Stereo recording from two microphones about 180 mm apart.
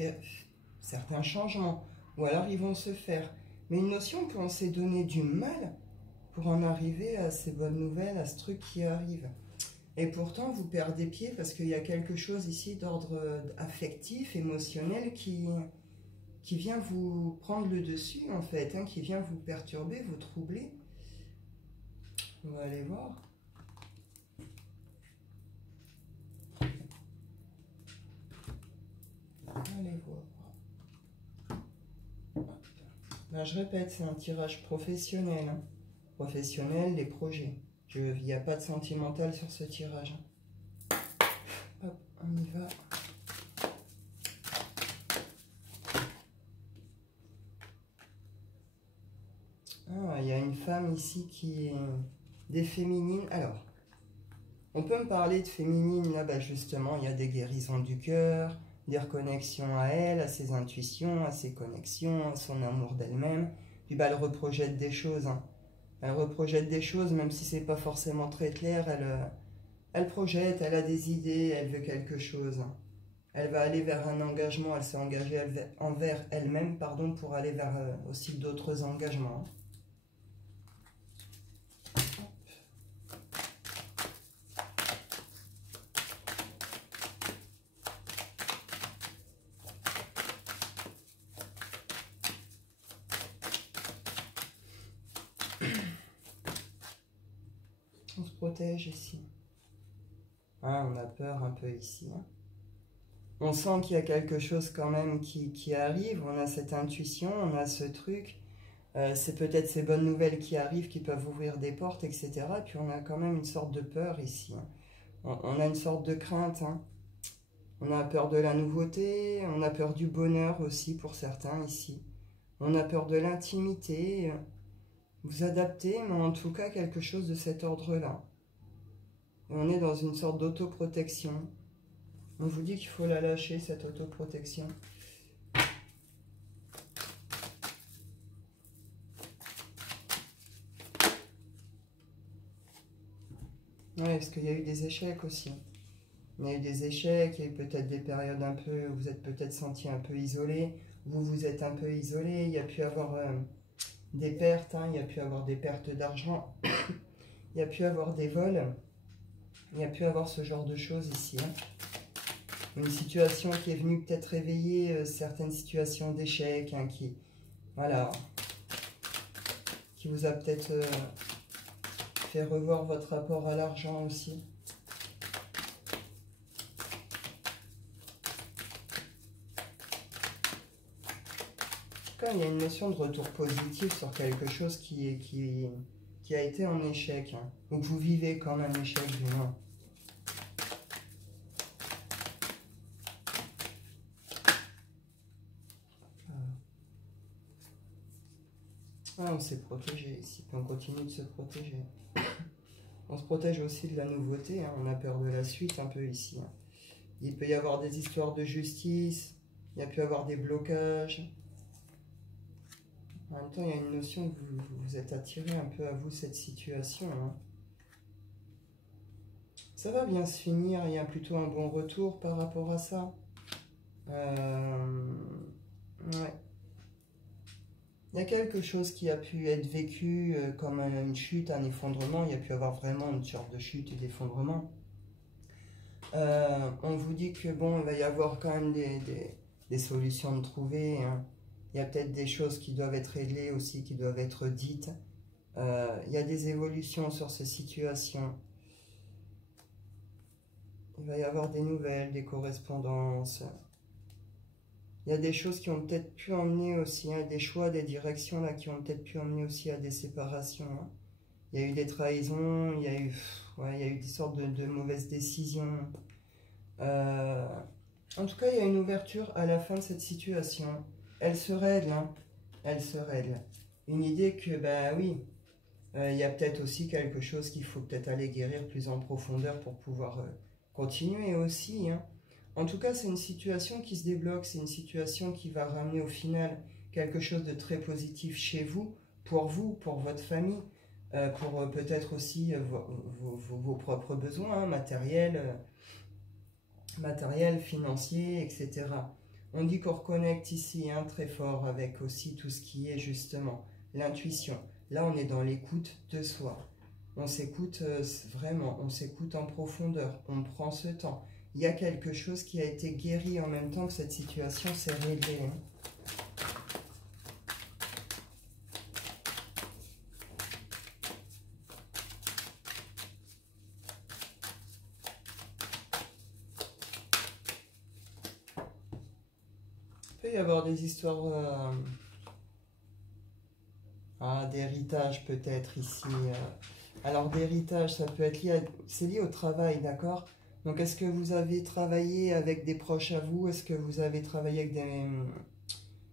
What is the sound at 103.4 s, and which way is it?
Speech, 35° right (ahead or behind).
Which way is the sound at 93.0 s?
15° right (ahead or behind).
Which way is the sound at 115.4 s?
35° right (ahead or behind).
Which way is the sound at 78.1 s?
40° right (ahead or behind).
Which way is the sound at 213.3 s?
45° right (ahead or behind).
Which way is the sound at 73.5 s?
45° right (ahead or behind).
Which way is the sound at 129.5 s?
40° right (ahead or behind).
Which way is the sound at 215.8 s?
45° right (ahead or behind).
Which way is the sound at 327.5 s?
20° right (ahead or behind).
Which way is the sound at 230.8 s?
35° right (ahead or behind).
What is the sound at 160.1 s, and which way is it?
Speech, 35° right (ahead or behind).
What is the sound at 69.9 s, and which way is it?
A man's voice, 40° right (ahead or behind).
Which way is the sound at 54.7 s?
45° right (ahead or behind).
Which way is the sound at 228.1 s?
40° right (ahead or behind).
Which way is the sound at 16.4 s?
45° right (ahead or behind).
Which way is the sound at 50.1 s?
40° right (ahead or behind).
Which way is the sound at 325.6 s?
20° right (ahead or behind).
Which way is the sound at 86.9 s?
20° right (ahead or behind).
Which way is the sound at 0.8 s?
40° right (ahead or behind).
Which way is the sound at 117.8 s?
40° right (ahead or behind).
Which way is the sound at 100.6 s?
40° right (ahead or behind).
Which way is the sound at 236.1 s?
40° right (ahead or behind).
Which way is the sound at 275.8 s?
45° right (ahead or behind).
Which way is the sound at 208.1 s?
45° right (ahead or behind).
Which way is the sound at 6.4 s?
40° right (ahead or behind).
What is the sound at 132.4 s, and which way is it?
Speech, 40° right (ahead or behind).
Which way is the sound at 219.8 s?
45° right (ahead or behind).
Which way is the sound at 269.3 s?
40° right (ahead or behind).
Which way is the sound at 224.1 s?
45° right (ahead or behind).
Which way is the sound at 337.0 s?
40° right (ahead or behind).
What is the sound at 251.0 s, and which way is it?
Speech, 45° right (ahead or behind).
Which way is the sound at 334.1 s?
40° right (ahead or behind).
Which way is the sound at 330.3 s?
45° right (ahead or behind).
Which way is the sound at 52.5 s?
45° right (ahead or behind).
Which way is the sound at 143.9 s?
40° right (ahead or behind).